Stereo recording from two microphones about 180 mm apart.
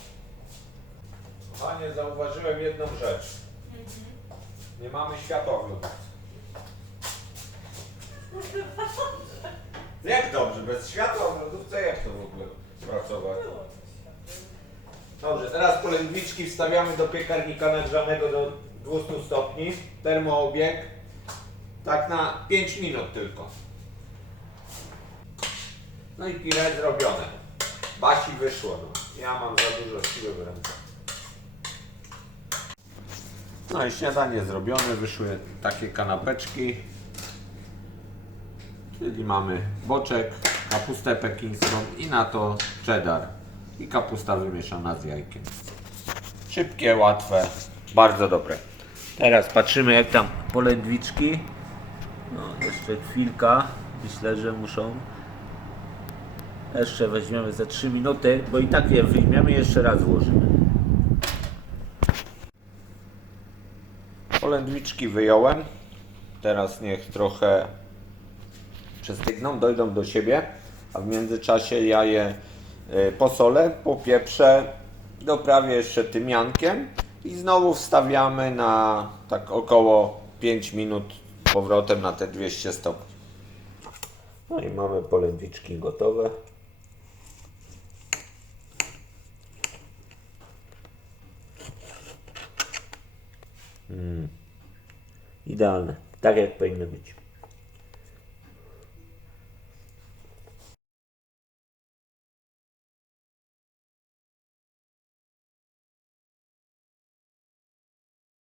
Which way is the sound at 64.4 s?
5° left (ahead or behind).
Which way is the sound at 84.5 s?
10° right (ahead or behind).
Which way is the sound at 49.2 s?
20° right (ahead or behind).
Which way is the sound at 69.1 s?
10° right (ahead or behind).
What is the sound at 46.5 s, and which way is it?
Speech, 5° right (ahead or behind).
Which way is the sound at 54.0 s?
5° right (ahead or behind).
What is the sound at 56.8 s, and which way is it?
Speech, 20° right (ahead or behind).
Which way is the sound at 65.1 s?
5° left (ahead or behind).